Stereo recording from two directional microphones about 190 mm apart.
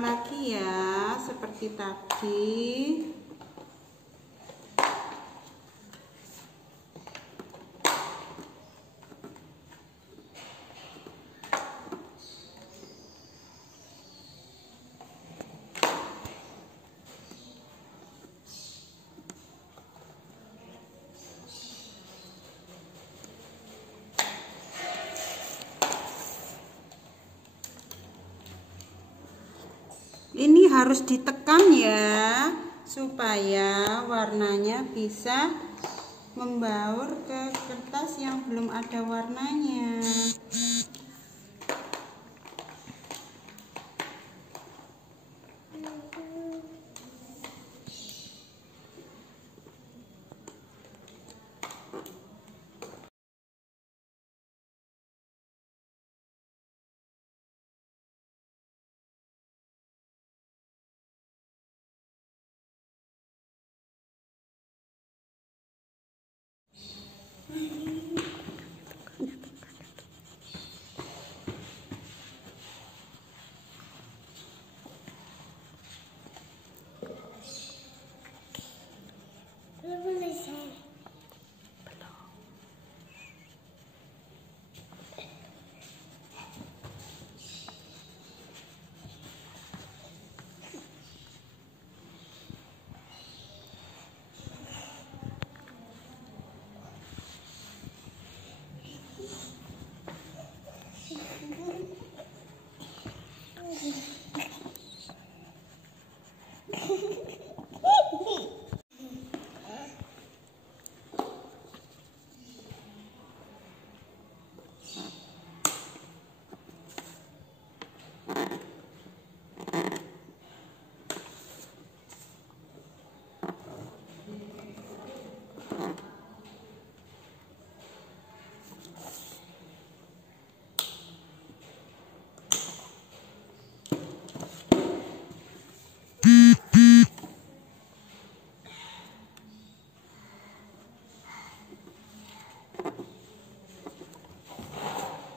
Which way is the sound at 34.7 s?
Centre (ahead or behind).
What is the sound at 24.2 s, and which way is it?
Ping, 25° left (ahead or behind).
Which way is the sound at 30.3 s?
5° right (ahead or behind).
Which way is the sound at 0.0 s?
Centre (ahead or behind).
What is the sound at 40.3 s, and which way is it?
Hum, 55° left (ahead or behind).